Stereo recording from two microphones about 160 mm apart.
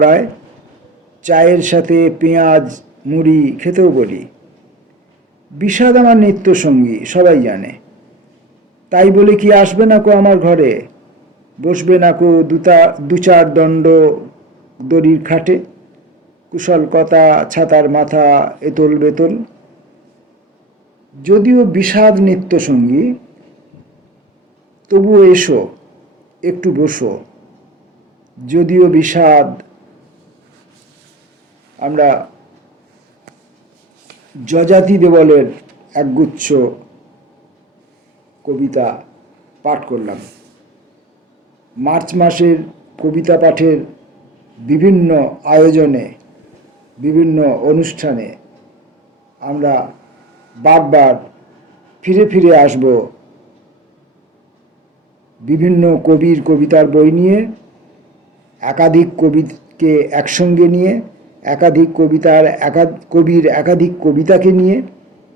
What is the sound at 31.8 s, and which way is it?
A man's voice, 55° right (ahead or behind).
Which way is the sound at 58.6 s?
50° right (ahead or behind).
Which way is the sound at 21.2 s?
60° right (ahead or behind).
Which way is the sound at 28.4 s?
55° right (ahead or behind).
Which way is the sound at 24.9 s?
60° right (ahead or behind).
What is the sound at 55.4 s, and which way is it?
A man's voice, 50° right (ahead or behind).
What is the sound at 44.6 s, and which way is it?
A man's voice, 60° right (ahead or behind).